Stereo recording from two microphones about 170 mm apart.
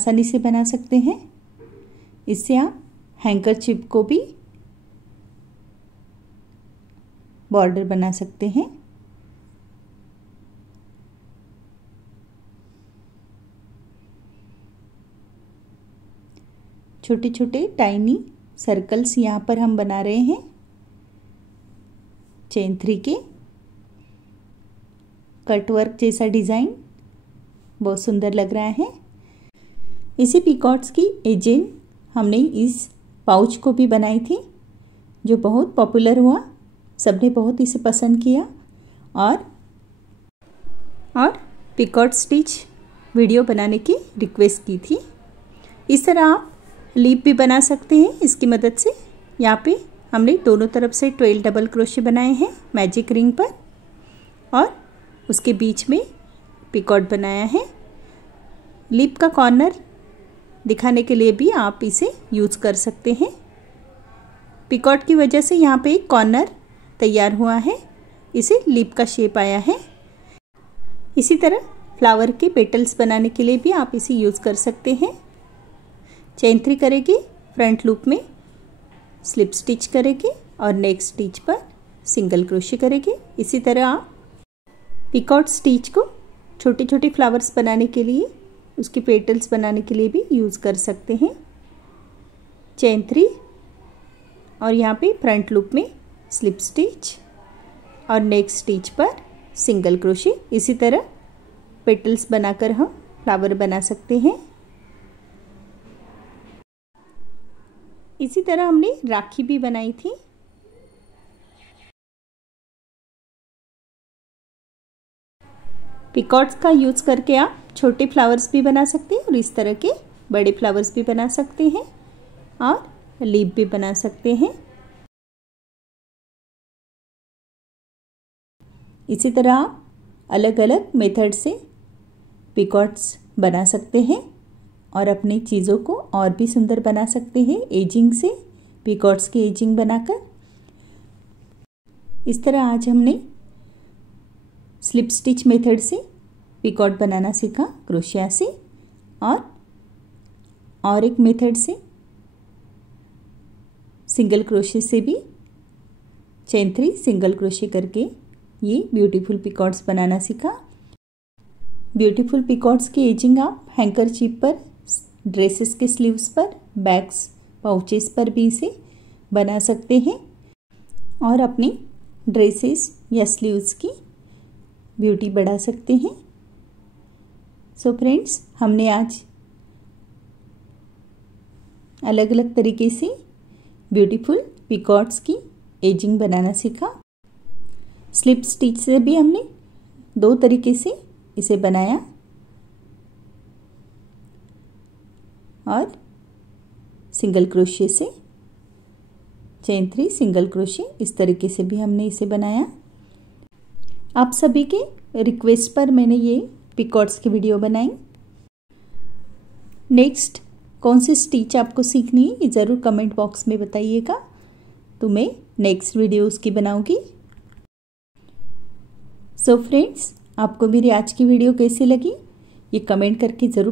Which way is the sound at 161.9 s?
30° right (ahead or behind).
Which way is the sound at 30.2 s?
35° right (ahead or behind).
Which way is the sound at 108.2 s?
25° right (ahead or behind).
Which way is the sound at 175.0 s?
30° right (ahead or behind).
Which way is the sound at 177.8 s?
30° right (ahead or behind).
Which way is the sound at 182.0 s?
30° right (ahead or behind).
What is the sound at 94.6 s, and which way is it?
A woman's voice, 25° right (ahead or behind).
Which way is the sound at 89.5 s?
25° right (ahead or behind).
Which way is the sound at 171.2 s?
30° right (ahead or behind).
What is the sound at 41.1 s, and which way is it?
A woman's voice, 15° right (ahead or behind).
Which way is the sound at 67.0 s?
20° right (ahead or behind).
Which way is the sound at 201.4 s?
30° right (ahead or behind).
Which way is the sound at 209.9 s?
30° right (ahead or behind).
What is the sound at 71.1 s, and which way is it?
A woman's voice, 20° right (ahead or behind).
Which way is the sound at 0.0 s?
30° right (ahead or behind).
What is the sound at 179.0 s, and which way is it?
Speech, 30° right (ahead or behind).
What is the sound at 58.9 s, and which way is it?
A woman's voice, 20° right (ahead or behind).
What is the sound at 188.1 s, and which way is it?
Speech, 30° right (ahead or behind).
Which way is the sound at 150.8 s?
30° right (ahead or behind).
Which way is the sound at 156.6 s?
30° right (ahead or behind).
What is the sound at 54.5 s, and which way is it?
A woman's voice, 20° right (ahead or behind).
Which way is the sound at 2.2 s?
30° right (ahead or behind).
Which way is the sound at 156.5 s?
30° right (ahead or behind).